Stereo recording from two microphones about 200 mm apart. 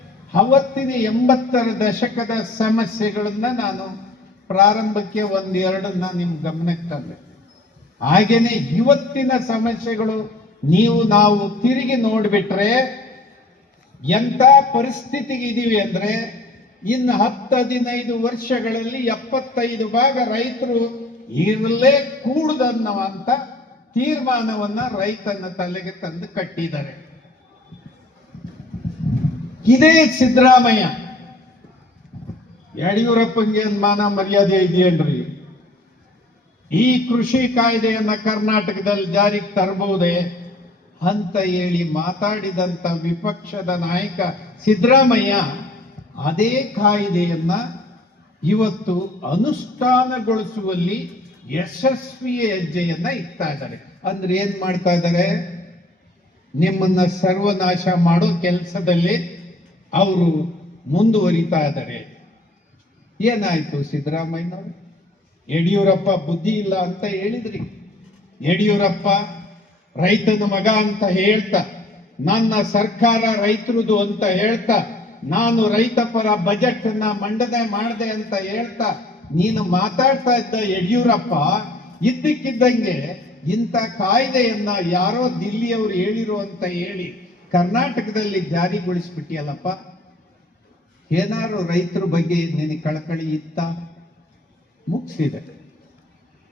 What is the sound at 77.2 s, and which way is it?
A man's voice, 45° left (ahead or behind).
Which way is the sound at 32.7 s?
45° left (ahead or behind).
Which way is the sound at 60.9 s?
35° left (ahead or behind).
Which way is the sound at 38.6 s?
45° left (ahead or behind).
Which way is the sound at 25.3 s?
40° left (ahead or behind).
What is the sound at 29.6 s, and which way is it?
A man's voice, 45° left (ahead or behind).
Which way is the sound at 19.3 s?
45° left (ahead or behind).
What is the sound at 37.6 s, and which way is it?
A man's voice, 45° left (ahead or behind).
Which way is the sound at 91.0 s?
45° left (ahead or behind).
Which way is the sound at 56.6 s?
40° left (ahead or behind).